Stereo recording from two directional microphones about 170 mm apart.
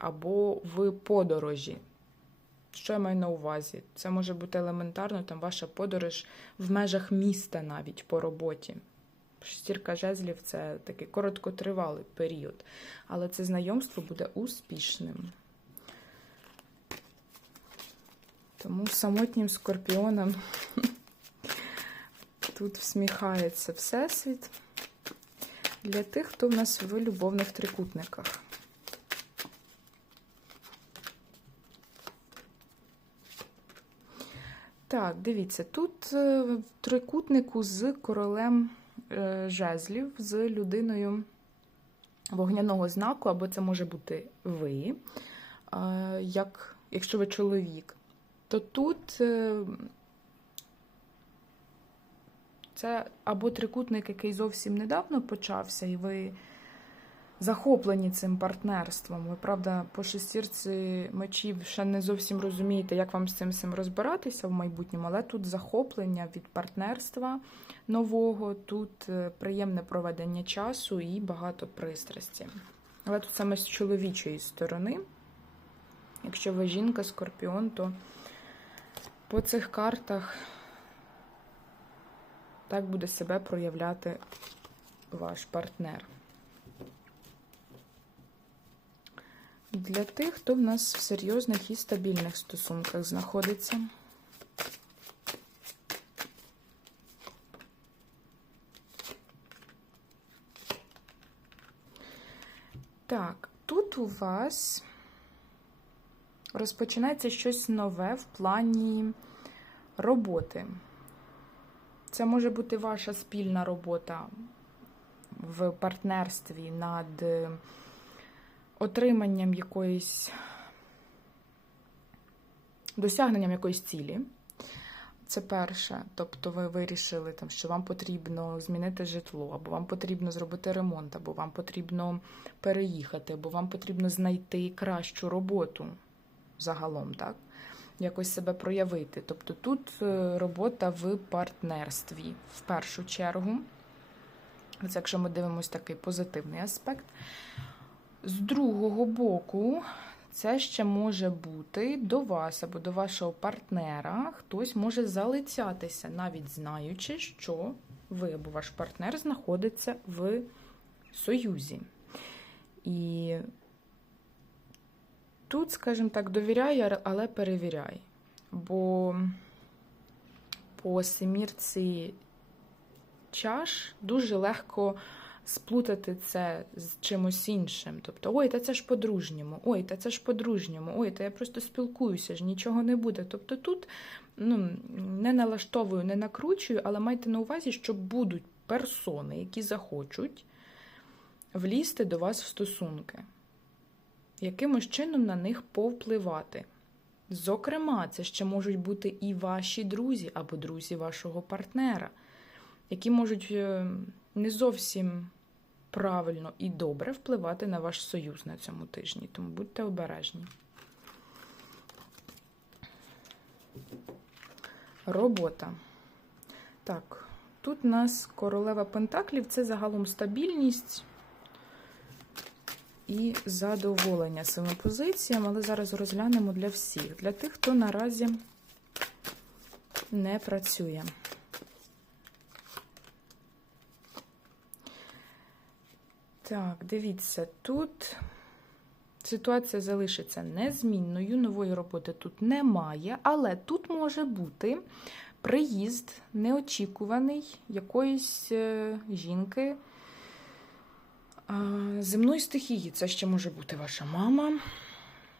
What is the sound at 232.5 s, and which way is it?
Typing, 15° right (ahead or behind).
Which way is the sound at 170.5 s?
15° right (ahead or behind).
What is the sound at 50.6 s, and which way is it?
Tick-tock, 5° right (ahead or behind).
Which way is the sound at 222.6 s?
15° right (ahead or behind).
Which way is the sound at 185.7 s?
5° right (ahead or behind).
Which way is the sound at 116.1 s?
10° right (ahead or behind).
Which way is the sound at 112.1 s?
15° right (ahead or behind).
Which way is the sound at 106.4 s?
20° right (ahead or behind).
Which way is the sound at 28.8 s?
15° right (ahead or behind).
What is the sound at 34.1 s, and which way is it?
Speech, 20° right (ahead or behind).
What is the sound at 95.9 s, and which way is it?
Shuffling cards, 15° right (ahead or behind).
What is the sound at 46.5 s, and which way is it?
Speech, 20° right (ahead or behind).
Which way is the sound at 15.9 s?
20° right (ahead or behind).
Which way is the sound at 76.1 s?
15° right (ahead or behind).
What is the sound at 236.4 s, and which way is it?
Speech, 15° right (ahead or behind).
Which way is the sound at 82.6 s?
10° right (ahead or behind).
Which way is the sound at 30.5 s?
25° right (ahead or behind).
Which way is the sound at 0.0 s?
10° right (ahead or behind).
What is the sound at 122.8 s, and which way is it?
Speech, 15° right (ahead or behind).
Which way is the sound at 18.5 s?
15° right (ahead or behind).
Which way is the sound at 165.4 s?
15° right (ahead or behind).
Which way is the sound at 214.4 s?
15° right (ahead or behind).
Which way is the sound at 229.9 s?
20° right (ahead or behind).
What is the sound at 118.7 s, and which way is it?
Speech, 5° right (ahead or behind).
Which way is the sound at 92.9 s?
20° right (ahead or behind).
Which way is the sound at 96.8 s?
25° right (ahead or behind).